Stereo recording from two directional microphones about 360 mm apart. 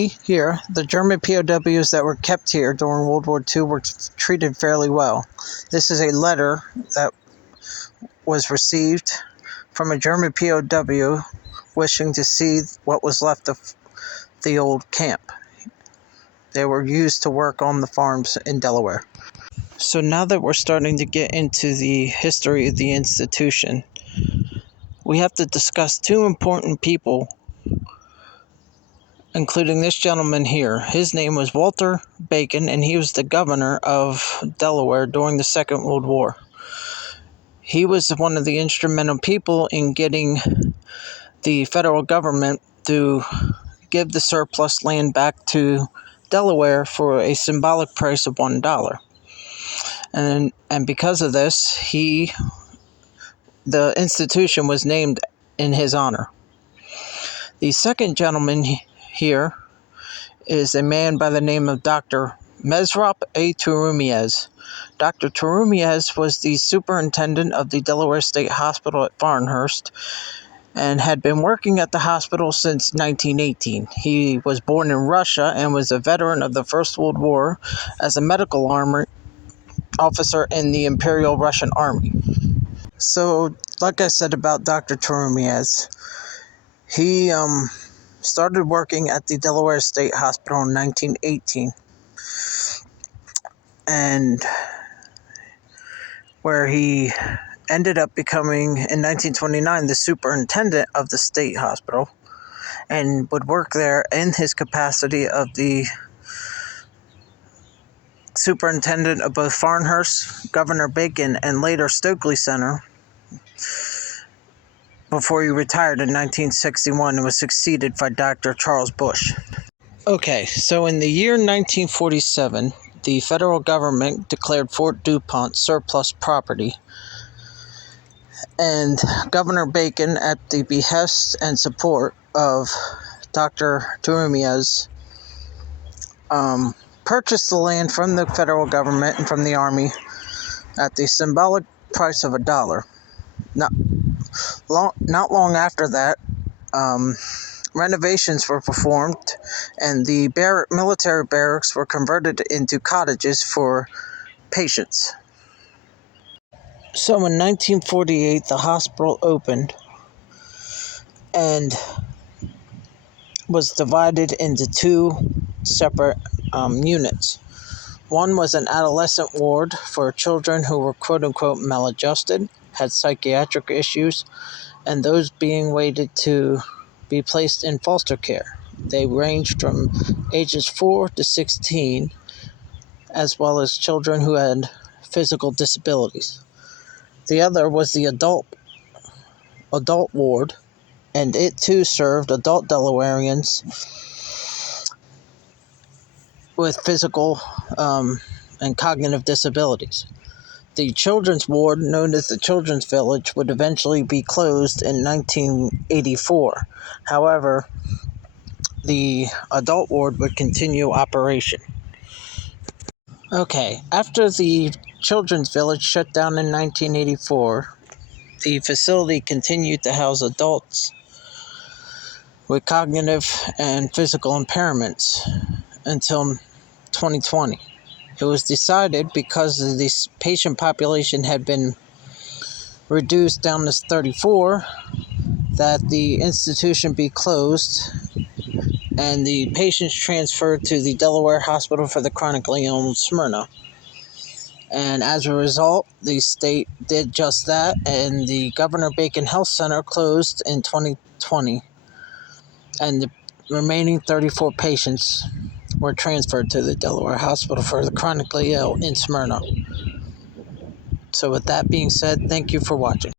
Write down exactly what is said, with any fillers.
Here, the German P O Ws that were kept here during World War Two were treated fairly well. This is a letter that was received from a German P O W wishing to see what was left of the old camp. They were used to work on the farms in Delaware. So now that we're starting to get into the history of the institution, we have to discuss two important people, including this gentleman here. His name was Walter Bacon, and he was the governor of Delaware during the Second World War. He was one of the instrumental people in getting the federal government to give the surplus land back to Delaware for a symbolic price of one dollar. And, and because of this, he, the institution was named in his honor. The second gentleman here is a man by the name of Doctor Mesrop A. Touroumieaz. Doctor Touroumieaz was the superintendent of the Delaware State Hospital at Farnhurst and had been working at the hospital since nineteen eighteen. He was born in Russia and was a veteran of the First World War as a medical armor officer in the Imperial Russian Army. So, like I said about Doctor Touroumieaz, he um, started working at the Delaware State Hospital in nineteen eighteen, and where he ended up becoming, in nineteen twenty-nine, the superintendent of the state hospital, and would work there in his capacity of the superintendent of both Farnhurst, Governor Bacon, and later Stokely Center, before he retired in nineteen sixty-one and was succeeded by Doctor Charles Bush. Okay, so in the year nineteen forty-seven, the federal government declared Fort DuPont surplus property, and Governor Bacon, at the behest and support of Doctor Touroumieaz, um, purchased the land from the federal government and from the Army at the symbolic price of a dollar. Not long, not long after that, um, renovations were performed, and the bar- military barracks were converted into cottages for patients. So in nineteen forty-eight, the hospital opened and was divided into two separate um, units. One was an adolescent ward for children who were quote-unquote maladjusted, had psychiatric issues, and those being waited to be placed in foster care. They ranged from ages four to sixteen, as well as children who had physical disabilities. The other was the adult adult ward, and it too served adult Delawareans with physical um, and cognitive disabilities. The children's ward, known as the Children's Village, would eventually be closed in nineteen eighty-four. However, the adult ward would continue operation. Okay, after the Children's Village shut down in nineteen eighty-four, the facility continued to house adults with cognitive and physical impairments until twenty twenty. It was decided, because the patient population had been reduced down to thirty-four, that the institution be closed and the patients transferred to the Delaware Hospital for the Chronically Ill, Smyrna. And as a result, the state did just that, and the Governor Bacon Health Center closed in twenty twenty, and the remaining thirty-four patients were transferred to the Delaware Hospital for the Chronically Ill in Smyrna. So with that being said, thank you for watching.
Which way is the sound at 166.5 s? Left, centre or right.
Right.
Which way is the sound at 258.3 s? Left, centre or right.
Centre.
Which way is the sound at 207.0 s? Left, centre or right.
Right.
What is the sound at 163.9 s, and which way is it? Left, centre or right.
Speech, right.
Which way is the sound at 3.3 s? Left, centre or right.
Right.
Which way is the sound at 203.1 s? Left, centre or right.
Right.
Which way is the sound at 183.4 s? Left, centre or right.
Right.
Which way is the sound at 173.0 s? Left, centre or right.
Right.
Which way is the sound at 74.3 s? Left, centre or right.
Right.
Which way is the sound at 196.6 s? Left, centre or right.
Right.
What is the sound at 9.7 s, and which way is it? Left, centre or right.
Speech, right.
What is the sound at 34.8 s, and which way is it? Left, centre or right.
Speech, right.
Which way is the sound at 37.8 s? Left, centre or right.
Right.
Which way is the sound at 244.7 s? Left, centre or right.
Right.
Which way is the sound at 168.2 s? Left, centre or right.
Right.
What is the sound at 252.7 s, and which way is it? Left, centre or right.
Speech, right.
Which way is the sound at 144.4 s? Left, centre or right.
Right.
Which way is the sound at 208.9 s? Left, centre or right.
Right.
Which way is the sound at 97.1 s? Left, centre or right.
Right.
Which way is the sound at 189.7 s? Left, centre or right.
Right.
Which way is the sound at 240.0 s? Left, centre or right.
Right.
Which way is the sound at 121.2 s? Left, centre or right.
Right.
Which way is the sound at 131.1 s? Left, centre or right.
Right.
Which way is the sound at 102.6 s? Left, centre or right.
Right.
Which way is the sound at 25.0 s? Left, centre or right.
Right.